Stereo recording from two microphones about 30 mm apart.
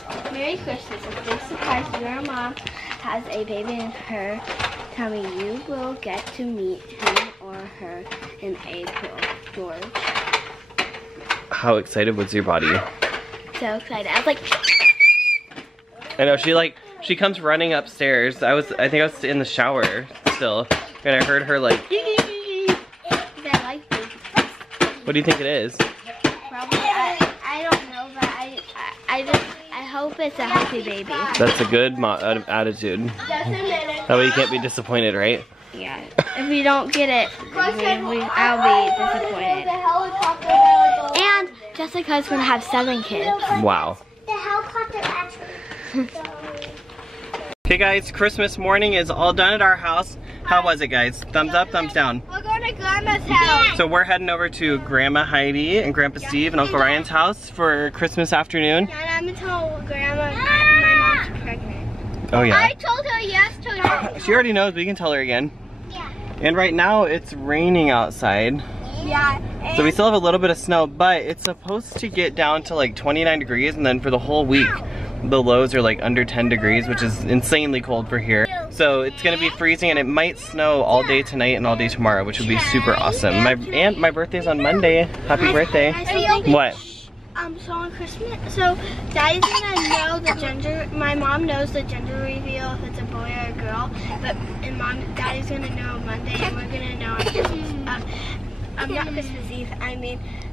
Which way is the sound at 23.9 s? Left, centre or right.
Left.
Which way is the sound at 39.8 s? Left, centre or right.
Centre.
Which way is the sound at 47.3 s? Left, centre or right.
Centre.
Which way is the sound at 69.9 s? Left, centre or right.
Centre.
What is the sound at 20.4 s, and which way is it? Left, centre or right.
Speech, centre.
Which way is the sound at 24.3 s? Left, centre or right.
Left.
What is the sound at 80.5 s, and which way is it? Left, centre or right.
Speech, centre.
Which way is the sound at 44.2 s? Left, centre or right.
Centre.